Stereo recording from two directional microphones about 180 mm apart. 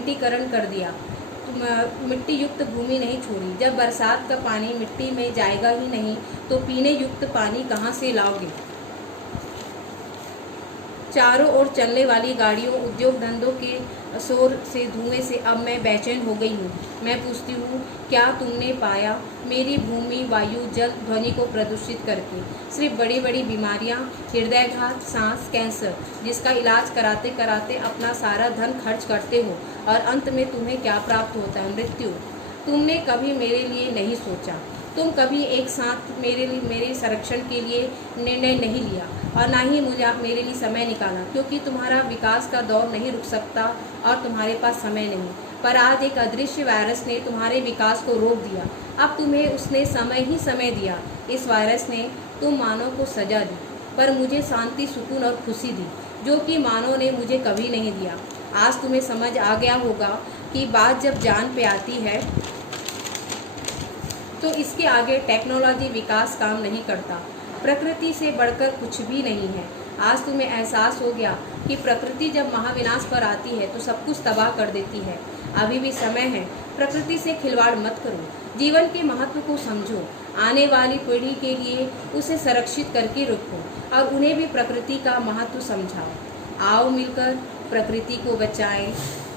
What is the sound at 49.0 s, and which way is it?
A woman's voice, 65° left (ahead or behind).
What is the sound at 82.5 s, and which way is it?
A woman's voice, 65° left (ahead or behind).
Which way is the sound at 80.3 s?
65° left (ahead or behind).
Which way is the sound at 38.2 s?
65° left (ahead or behind).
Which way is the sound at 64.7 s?
65° left (ahead or behind).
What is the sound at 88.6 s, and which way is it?
A woman's voice, 65° left (ahead or behind).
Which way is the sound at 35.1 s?
65° left (ahead or behind).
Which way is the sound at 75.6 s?
65° left (ahead or behind).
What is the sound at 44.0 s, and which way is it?
A woman's voice, 65° left (ahead or behind).